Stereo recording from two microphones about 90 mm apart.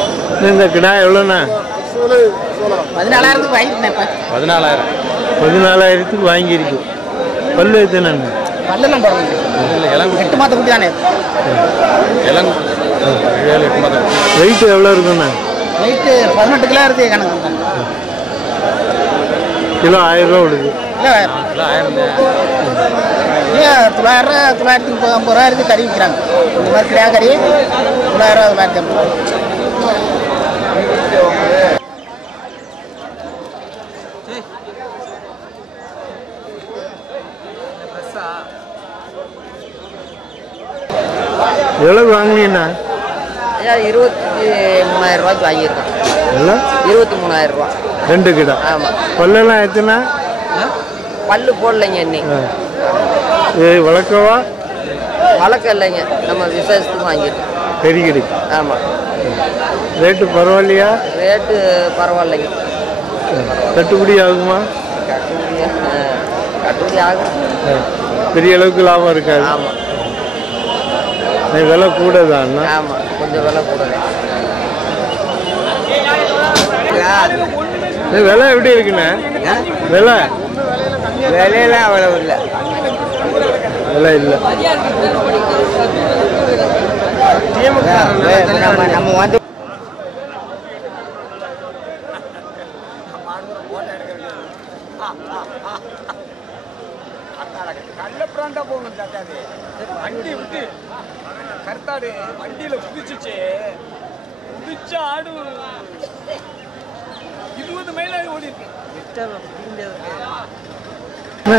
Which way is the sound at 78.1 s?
20° right (ahead or behind).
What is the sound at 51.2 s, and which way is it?
Speech, 15° right (ahead or behind).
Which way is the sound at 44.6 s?
10° right (ahead or behind).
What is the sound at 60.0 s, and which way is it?
Speech, 15° right (ahead or behind).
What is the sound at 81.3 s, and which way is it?
Speech, 15° right (ahead or behind).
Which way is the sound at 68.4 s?
15° right (ahead or behind).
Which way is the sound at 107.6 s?
10° right (ahead or behind).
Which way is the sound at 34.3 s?
10° right (ahead or behind).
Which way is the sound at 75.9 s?
10° right (ahead or behind).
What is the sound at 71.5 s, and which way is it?
Speech, 15° right (ahead or behind).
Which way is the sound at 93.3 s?
10° right (ahead or behind).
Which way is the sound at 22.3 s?
10° right (ahead or behind).